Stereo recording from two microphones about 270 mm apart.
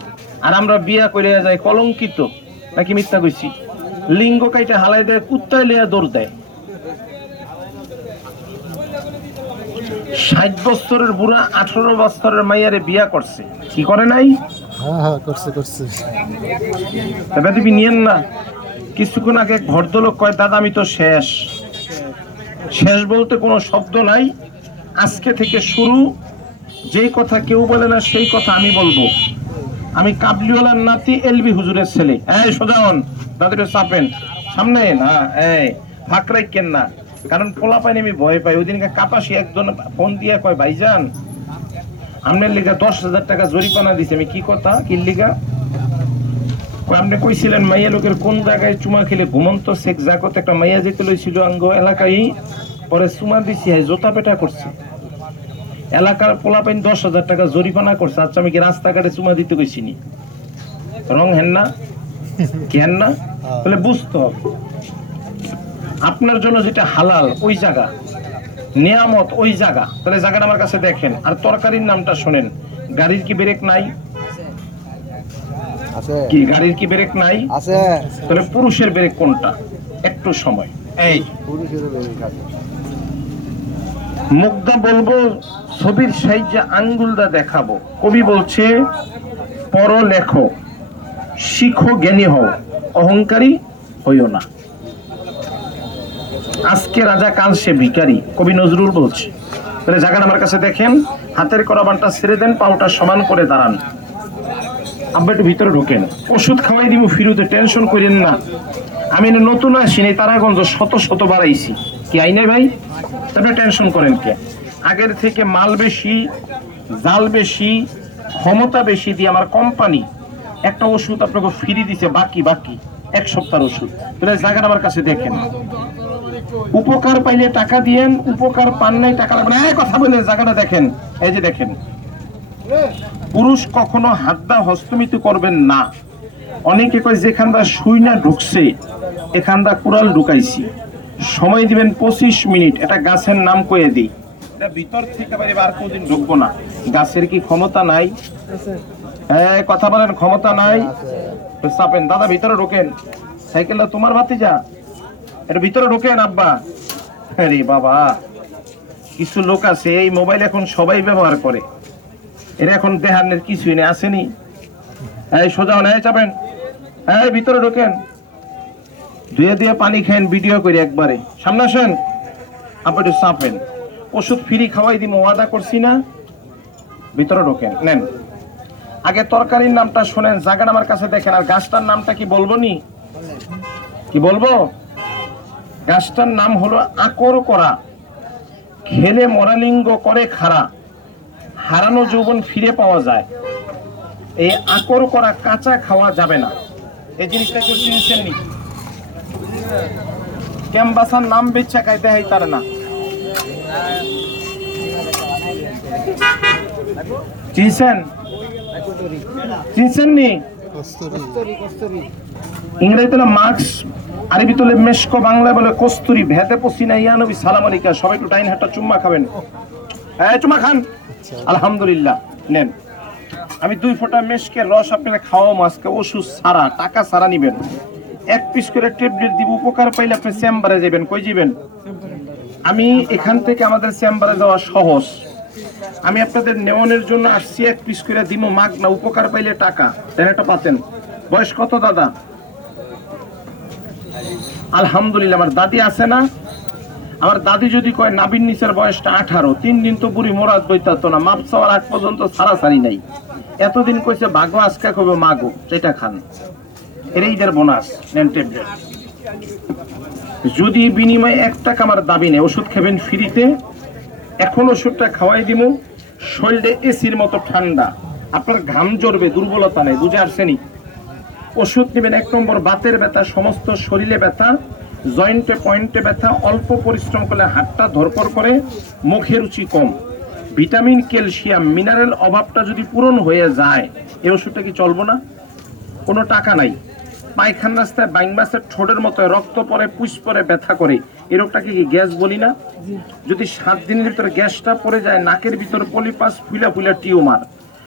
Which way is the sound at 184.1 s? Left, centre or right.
Centre.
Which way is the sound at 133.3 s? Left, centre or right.
Centre.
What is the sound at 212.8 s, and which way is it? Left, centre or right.
A man's voice, centre.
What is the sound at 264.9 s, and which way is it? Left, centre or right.
Speech, centre.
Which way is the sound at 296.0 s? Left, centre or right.
Centre.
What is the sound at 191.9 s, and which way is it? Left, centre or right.
Speech, centre.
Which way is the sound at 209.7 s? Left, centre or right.
Centre.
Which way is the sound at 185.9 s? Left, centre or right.
Centre.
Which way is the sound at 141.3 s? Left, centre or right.
Centre.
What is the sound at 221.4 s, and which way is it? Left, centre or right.
A man's voice, centre.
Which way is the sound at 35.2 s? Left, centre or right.
Centre.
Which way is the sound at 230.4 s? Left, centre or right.
Centre.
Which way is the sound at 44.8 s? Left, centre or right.
Centre.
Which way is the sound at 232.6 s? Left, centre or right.
Centre.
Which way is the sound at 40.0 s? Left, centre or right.
Centre.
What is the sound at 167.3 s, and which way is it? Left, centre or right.
A man's voice, centre.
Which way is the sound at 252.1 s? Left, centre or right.
Centre.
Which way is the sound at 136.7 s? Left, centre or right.
Centre.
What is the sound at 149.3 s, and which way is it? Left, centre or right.
Speech, centre.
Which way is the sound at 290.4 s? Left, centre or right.
Centre.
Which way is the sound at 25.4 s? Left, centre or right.
Centre.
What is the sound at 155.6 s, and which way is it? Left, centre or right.
Speech, centre.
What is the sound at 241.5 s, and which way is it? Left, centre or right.
A man's voice, centre.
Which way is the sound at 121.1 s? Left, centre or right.
Centre.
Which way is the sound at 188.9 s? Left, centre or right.
Centre.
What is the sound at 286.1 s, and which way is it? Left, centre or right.
Speech, centre.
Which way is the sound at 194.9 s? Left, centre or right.
Centre.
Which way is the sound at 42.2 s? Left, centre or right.
Centre.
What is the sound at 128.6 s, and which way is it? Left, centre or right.
A man's voice, centre.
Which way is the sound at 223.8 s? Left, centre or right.
Centre.